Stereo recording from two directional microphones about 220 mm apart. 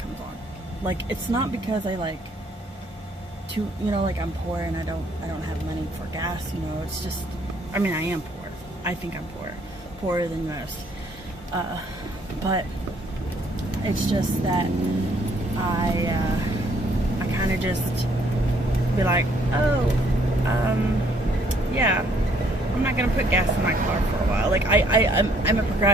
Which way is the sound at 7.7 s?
10° right (ahead or behind).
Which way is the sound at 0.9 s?
15° right (ahead or behind).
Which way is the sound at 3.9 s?
20° right (ahead or behind).